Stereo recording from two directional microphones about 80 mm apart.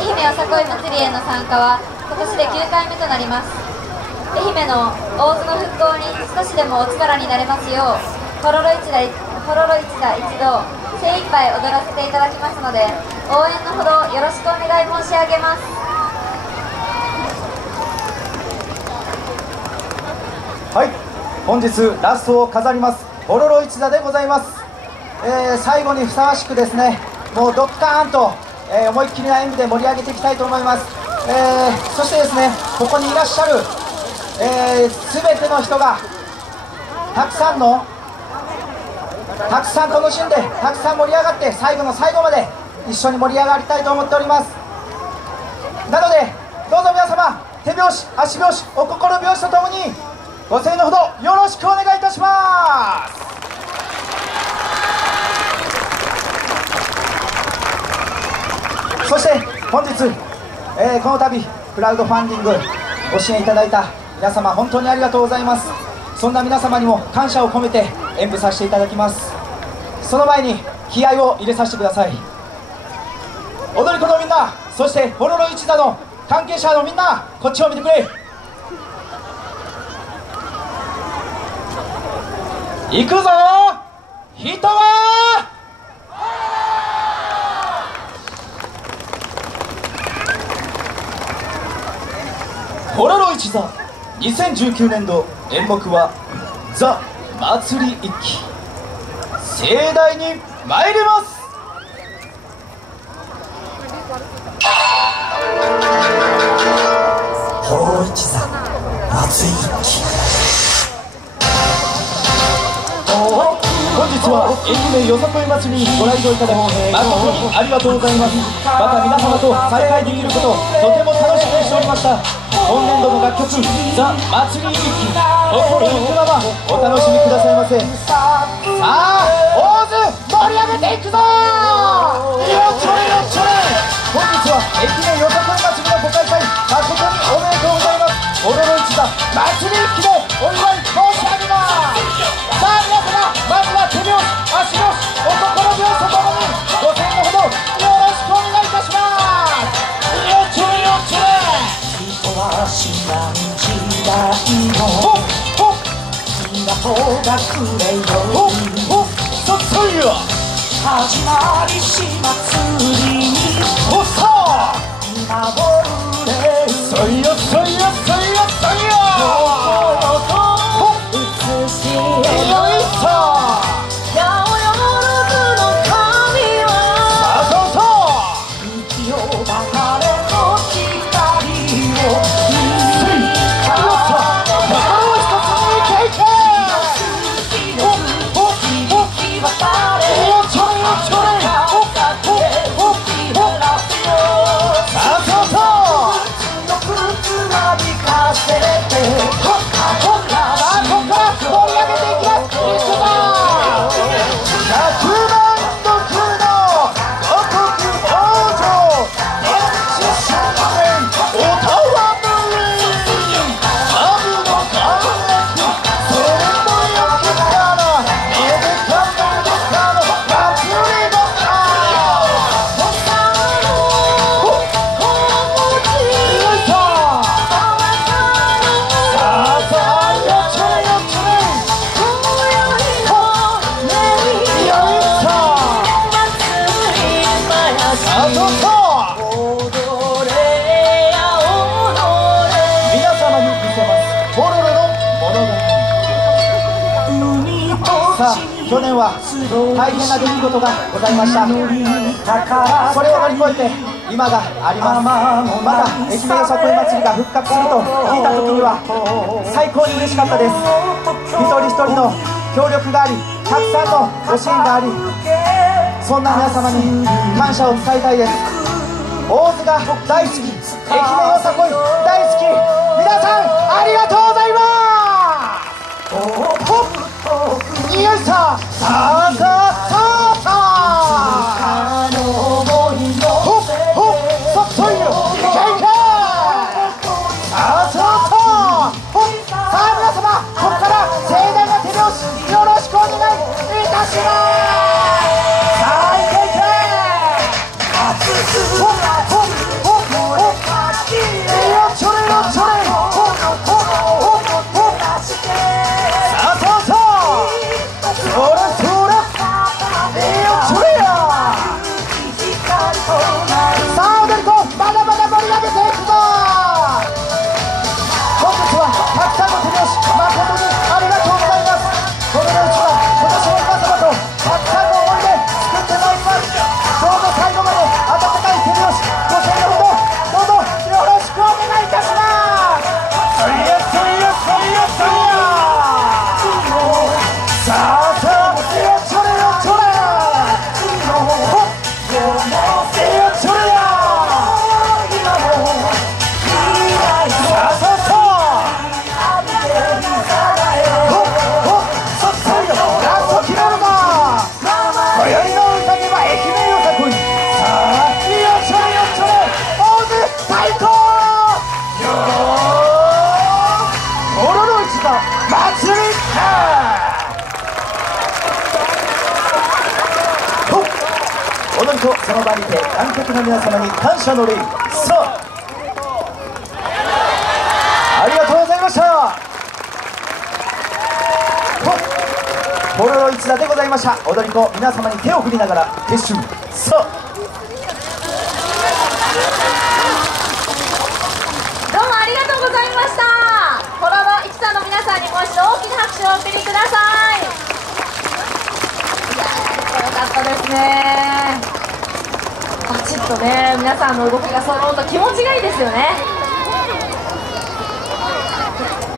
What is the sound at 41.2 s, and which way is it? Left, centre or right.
Speech, centre.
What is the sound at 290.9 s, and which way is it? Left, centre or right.
Music, right.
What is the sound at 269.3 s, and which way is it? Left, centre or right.
Speech, right.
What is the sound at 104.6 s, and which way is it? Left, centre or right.
Music, centre.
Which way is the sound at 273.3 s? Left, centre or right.
Right.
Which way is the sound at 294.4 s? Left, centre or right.
Centre.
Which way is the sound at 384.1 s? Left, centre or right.
Centre.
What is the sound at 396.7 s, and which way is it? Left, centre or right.
Speech, right.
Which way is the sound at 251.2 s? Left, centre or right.
Centre.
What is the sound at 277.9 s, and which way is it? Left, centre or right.
Music, right.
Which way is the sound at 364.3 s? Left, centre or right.
Right.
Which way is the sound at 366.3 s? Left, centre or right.
Centre.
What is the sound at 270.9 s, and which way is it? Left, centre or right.
Music, right.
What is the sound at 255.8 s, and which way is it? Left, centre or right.
Speech, right.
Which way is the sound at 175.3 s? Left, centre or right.
Centre.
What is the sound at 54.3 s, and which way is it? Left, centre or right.
Applause, centre.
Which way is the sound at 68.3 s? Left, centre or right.
Centre.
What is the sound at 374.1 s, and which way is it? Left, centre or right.
Speech, right.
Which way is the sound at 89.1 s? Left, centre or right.
Left.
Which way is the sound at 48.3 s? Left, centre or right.
Right.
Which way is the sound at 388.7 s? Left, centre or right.
Centre.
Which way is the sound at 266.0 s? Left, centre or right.
Right.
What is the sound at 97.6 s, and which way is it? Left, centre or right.
Speech, right.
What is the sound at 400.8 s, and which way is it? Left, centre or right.
Speech, right.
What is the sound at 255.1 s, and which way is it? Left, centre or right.
Music, right.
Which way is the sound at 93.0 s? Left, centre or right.
Centre.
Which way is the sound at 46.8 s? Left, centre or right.
Centre.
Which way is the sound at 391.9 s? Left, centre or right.
Right.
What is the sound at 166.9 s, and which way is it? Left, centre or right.
Music, centre.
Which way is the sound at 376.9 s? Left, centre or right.
Centre.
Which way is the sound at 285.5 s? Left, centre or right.
Centre.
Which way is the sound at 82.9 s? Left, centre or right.
Centre.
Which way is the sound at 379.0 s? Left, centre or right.
Right.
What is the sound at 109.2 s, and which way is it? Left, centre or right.
Music, right.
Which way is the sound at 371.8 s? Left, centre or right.
Centre.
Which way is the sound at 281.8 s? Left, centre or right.
Centre.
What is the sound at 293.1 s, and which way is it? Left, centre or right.
Children playing, right.